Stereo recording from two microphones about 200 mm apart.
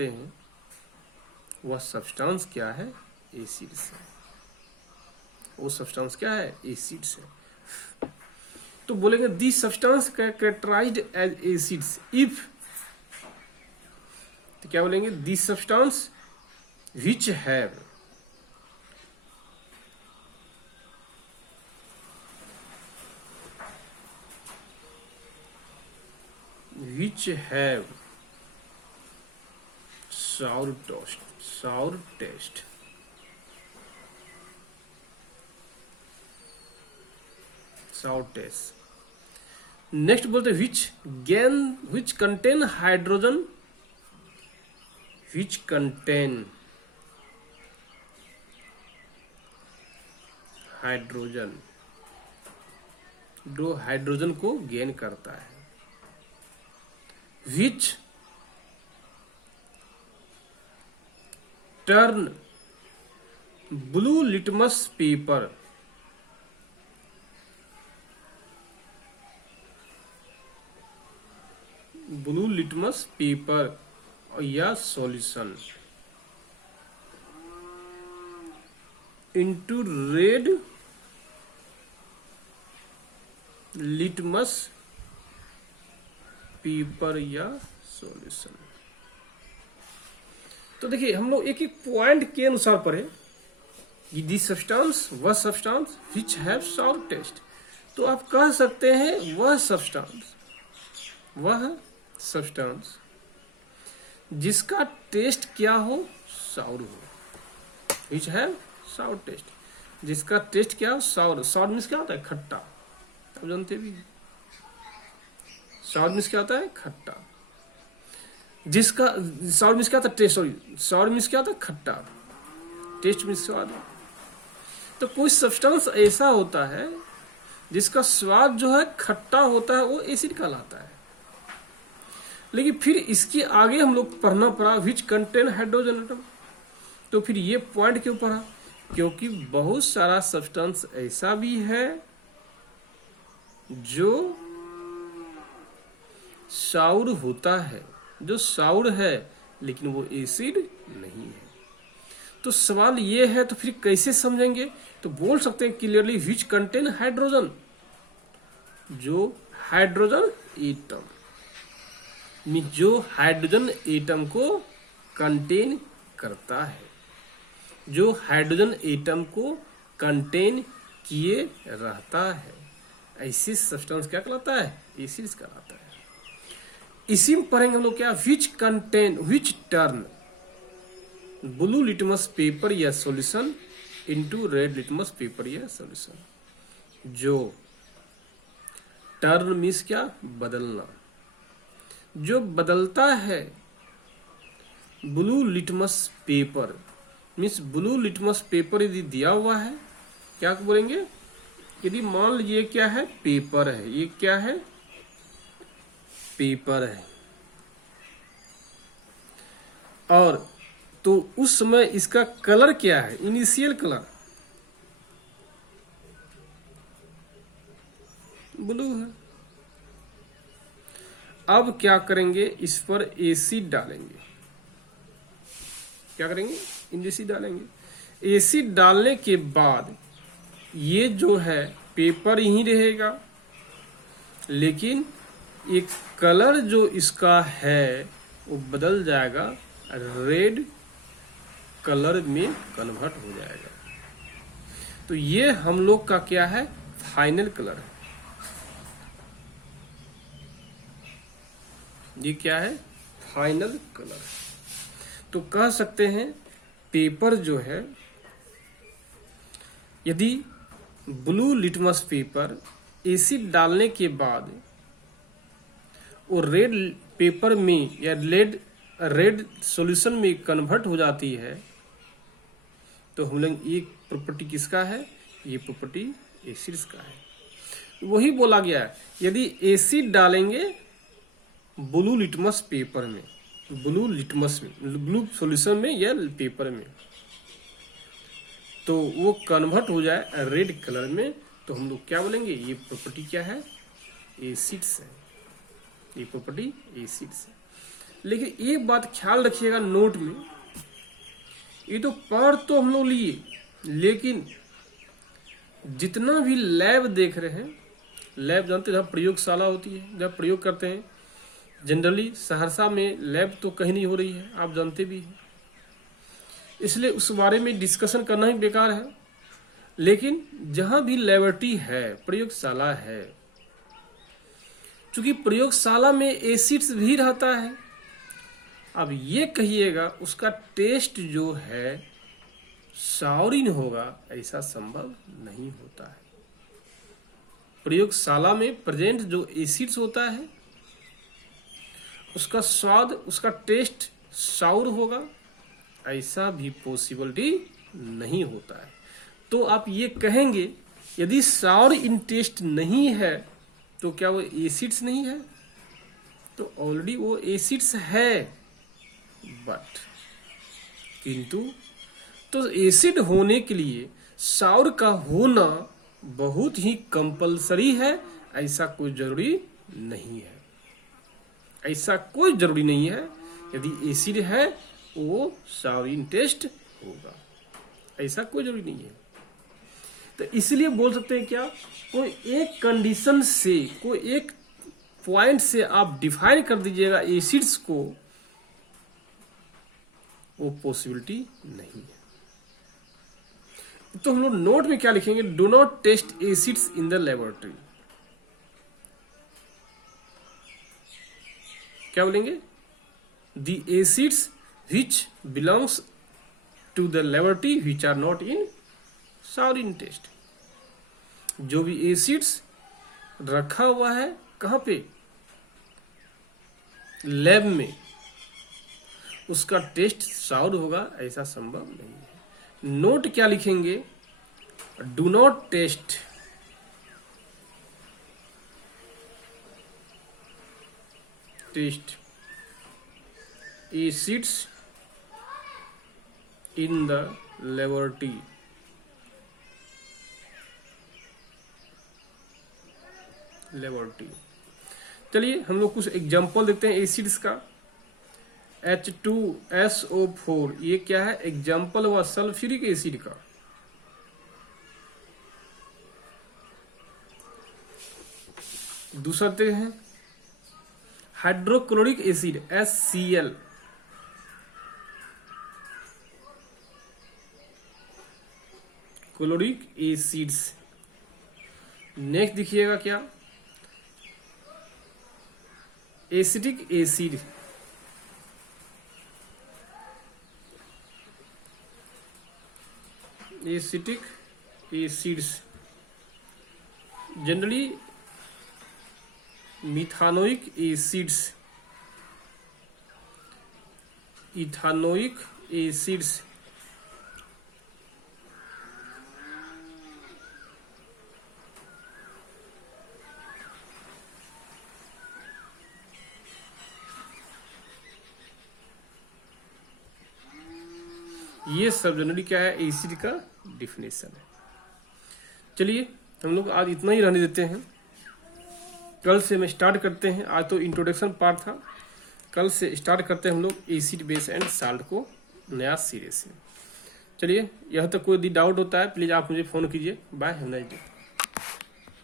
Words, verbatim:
हैं वह सब्सटेंस क्या है? एसिड्स है। वो सब्सटेंस क्या है? एसिड्स है। तो बोलेंगे this substance characterised as acids if, तो क्या बोलेंगे? This substance which have which have sour taste, sour taste, sour taste. Next बोलते which gain, which contain hydrogen, which contain hydrogen, जो हाइड्रोजन को गेन करता है। which turn blue litmus paper blue litmus paper या solution into red litmus paper या solution. तो देखिए हम लोग एक एक पॉइंट के अनुसार पढ़े कि दिस सब्सटेंस, वह सब्सटेंस व्हिच हैव साउर टेस्ट। तो आप कह सकते हैं वह सब्सटेंस, वह सब्सटेंस जिसका टेस्ट क्या हो? साउर हो। व्हिच हैव साउर टेस्ट, जिसका टेस्ट क्या हो? साउर। साउर मीन्स क्या होता है? खट्टा। आप जानते भी साउर मीन्स क्या होता है? खट्टा। जिसका साउर मीन्स क्या होता है? टेस्ट, सॉरी साउर मीन्स क्या होता है? खट्टा। टेस्ट मीन्स स्वाद। तो कोई सब्सटेंस ऐसा होता है जिसका स्वाद जो है खट्टा होता है, वो एसिड कहलाता है। लेकिन फिर इसके आगे हम लोग पढ़ना पड़ा विच कंटेन हाइड्रोजन एटम। तो फिर ये पॉइंट क्यों पढ़ा? क्योंकि बहुत सारा सब्सटेंस ऐसा भी है जो साउर होता है, जो साउर है लेकिन वो एसिड नहीं है। तो सवाल ये है, तो फिर कैसे समझेंगे? तो बोल सकते हैं क्लियरली विच कंटेन हाइड्रोजन, जो हाइड्रोजन एटम, जो हाइड्रोजन एटम को कंटेन करता है, जो हाइड्रोजन एटम को कंटेन किए रहता है, ऐसी सब्सटेंस क्या कहलाता है? एसिड्स कहलाता है। इसी में पढ़ेंगे हम लोग क्या? Which contain, which turn blue litmus paper या solution into red litmus paper या सॉल्यूशन। जो टर्न मीन्स क्या? बदलना। जो बदलता है blue litmus paper, means blue litmus paper यदि दिया हुआ है, क्या बोलेंगे? यदि मान लीजिए क्या है? पेपर है, ये क्या है? पेपर है। और तो उस समय इसका कलर क्या है? इनिशियल कलर ब्लू है। अब क्या करेंगे? इस पर एसिड डालेंगे। क्या करेंगे? एसिड डालेंगे। एसिड डालने के बाद ये जो है पेपर यहीं रहेगा, लेकिन एक कलर जो इसका है वो बदल जाएगा, रेड कलर में कन्वर्ट हो जाएगा। तो ये हम लोग का क्या है? फाइनल कलर है। ये क्या है? Final colour. तो कह सकते हैं पेपर जो है, यदि ब्लू लिटमस पेपर एसिड डालने के बाद वो रेड पेपर में या रेड रेड सॉल्यूशन में कन्वर्ट हो जाती है, तो हम लोग ये प्रॉपर्टी किसका है? ये प्रॉपर्टी एसिड्स का है। वही बोला गया है, यदि एसिड डालेंगे ब्लू लिटमस पेपर में, ब्लू लिटमस में, ब्लू सॉल्यूशन में या पेपर में, तो वो कन्वर्ट हो जाए रेड कलर में, तो हम लोग क्या बोलेंगे, ये प्रॉपर्टी क्या है, एसिड्स है, ये प्रॉपर्टी एसिड्स है। लेकिन एक बात ख्याल रखिएगा नोट में, ये तो पढ़ तो हम लोग लिए, लेकिन जितना भी लैब देख रहे हैं, लैब जानते हैं जहाँ प्रयोगशाला होती है, जहाँ प्रयोग करते हैं, जनरली सहरसा में लैब तो कहीं नहीं हो रही है, आप जानते भी हैं, इसलिए उस बारे में डिस्कशन करना ही बेकार है। लेकिन जहाँ भी लैबोरेटरी है, प्रयोगशाला है, चूंकि प्रयोगशाला में एसिड्स भी रहता है, अब ये कहिएगा उसका टेस्ट जो है साउरिन होगा, ऐसा संभव नहीं होता है। प्रयोगशाला में प्रेजेंट जो एसिड्स होता है उसका स्वाद, उसका टेस्ट साउर होगा, ऐसा भी पॉसिबिलिटी नहीं होता है। तो आप ये कहेंगे यदि साउर इन टेस्ट नहीं है तो क्या वो एसिड्स नहीं है, तो ऑलरेडी वो एसिड्स है, बट किंतु तो एसिड होने के लिए साउर का होना बहुत ही कंपलसरी है, ऐसा कोई जरूरी नहीं है, ऐसा कोई जरूरी नहीं है। यदि एसिड है वो साउरिन टेस्ट होगा, ऐसा कोई जरूरी नहीं है। तो इसलिए बोल सकते हैं क्या, कोई एक कंडीशन से, कोई एक पॉइंट से आप डिफाइन कर दीजिएगा एसिड्स को, वो पॉसिबिलिटी नहीं है। तो हम लोग नोट में क्या लिखेंगे, do not test acids in the laboratory, क्या बोलेंगे, the acids which belongs to the laboratory which are not in साउरिन test. जो भी एसिड्स रखा हुआ है कहां पे, लैब में, उसका टेस्ट साउर होगा, ऐसा संभव नहीं है। नोट क्या लिखेंगे, do not test test acids in the laboratory laboratory चलिए हम लोग कुछ एग्जांपल देते हैं एसिड्स का। H two S O four ये क्या है, एग्जाम्पल हुआ सल्फ्यूरिक एसिड का। दूसरा देते हैं hydrochloric acid S C L, chloric acids. Next देखिएगा क्या, acetic acid, acetic acids generally मिथानोइक acids, ethanoic acids, ये सब जनरली क्या है, एसिड का डिफिनेशन है। चलिए हम लोग आज इतना ही रहने देते हैं, कल से मैं स्टार्ट करते हैं। आज तो इंट्रोडक्शन पार्ट था, कल से स्टार्ट करते हैं हम लोग एसिड बेस एंड साल्ट को नया सिरे से। चलिए यहाँ तक कोई डाउट होता है प्लीज आप मुझे फोन कीजिए। Bye, have a nice day.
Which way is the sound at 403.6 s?
60° right (ahead or behind).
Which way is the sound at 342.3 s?
60° right (ahead or behind).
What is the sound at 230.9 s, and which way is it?
Speech, 55° right (ahead or behind).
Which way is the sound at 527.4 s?
55° right (ahead or behind).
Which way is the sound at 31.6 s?
90° right.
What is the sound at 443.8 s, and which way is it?
Speech, 70° right (ahead or behind).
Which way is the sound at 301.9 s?
70° right (ahead or behind).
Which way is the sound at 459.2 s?
75° right (ahead or behind).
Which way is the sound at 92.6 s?
45° right (ahead or behind).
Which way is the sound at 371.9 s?
60° right (ahead or behind).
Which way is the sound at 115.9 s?
65° right (ahead or behind).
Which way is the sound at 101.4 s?
60° right (ahead or behind).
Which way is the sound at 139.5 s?
60° right (ahead or behind).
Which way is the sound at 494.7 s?
65° right (ahead or behind).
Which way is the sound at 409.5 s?
60° right (ahead or behind).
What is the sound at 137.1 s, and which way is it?
A woman's voice, 65° right (ahead or behind).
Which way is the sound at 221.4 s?
60° right (ahead or behind).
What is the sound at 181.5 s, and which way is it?
Speech, 60° right (ahead or behind).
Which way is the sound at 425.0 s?
65° right (ahead or behind).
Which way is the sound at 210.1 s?
60° right (ahead or behind).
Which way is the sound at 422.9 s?
65° right (ahead or behind).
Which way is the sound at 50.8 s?
85° right.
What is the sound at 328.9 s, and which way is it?
Speech, 60° right (ahead or behind).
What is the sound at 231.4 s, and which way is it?
Speech, 60° right (ahead or behind).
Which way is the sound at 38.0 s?
90° right.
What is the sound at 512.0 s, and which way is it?
Speech, 70° right (ahead or behind).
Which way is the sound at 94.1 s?
60° right (ahead or behind).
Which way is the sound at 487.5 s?
65° right (ahead or behind).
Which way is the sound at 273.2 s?
50° right (ahead or behind).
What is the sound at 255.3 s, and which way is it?
Speech, 60° right (ahead or behind).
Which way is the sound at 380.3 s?
65° right (ahead or behind).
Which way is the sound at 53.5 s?
80° right.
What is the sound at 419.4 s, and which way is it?
Speech, 60° right (ahead or behind).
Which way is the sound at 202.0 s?
60° right (ahead or behind).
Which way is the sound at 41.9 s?
80° right.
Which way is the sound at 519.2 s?
60° right (ahead or behind).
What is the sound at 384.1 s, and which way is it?
Speech, 65° right (ahead or behind).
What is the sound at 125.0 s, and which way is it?
A woman's voice, 60° right (ahead or behind).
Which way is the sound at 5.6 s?
60° right (ahead or behind).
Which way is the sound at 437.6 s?
65° right (ahead or behind).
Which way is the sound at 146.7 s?
60° right (ahead or behind).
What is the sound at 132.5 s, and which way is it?
A woman's voice, 65° right (ahead or behind).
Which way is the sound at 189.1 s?
60° right (ahead or behind).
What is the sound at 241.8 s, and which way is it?
Speech, 55° right (ahead or behind).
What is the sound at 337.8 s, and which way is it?
Speech, 60° right (ahead or behind).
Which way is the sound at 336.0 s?
60° right (ahead or behind).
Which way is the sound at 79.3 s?
65° right (ahead or behind).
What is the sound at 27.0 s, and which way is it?
Speech, 80° right.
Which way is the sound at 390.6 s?
55° right (ahead or behind).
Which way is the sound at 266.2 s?
50° right (ahead or behind).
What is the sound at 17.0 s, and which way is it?
Speech, 80° right.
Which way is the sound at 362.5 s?
60° right (ahead or behind).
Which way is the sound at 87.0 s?
70° right (ahead or behind).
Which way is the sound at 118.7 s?
60° right (ahead or behind).